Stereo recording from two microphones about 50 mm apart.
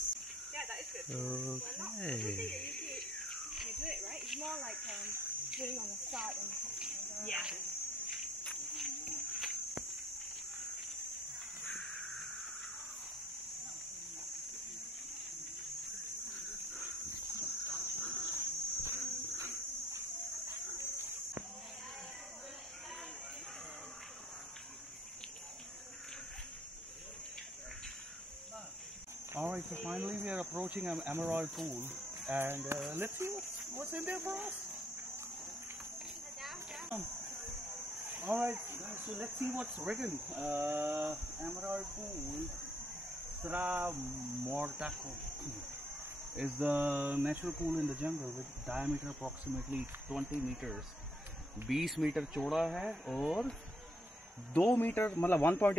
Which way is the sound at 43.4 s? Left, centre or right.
Right.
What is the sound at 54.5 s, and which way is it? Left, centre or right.
Cricket, left.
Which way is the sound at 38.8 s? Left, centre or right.
Right.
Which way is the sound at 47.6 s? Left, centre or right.
Right.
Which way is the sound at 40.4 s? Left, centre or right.
Right.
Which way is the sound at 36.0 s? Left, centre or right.
Centre.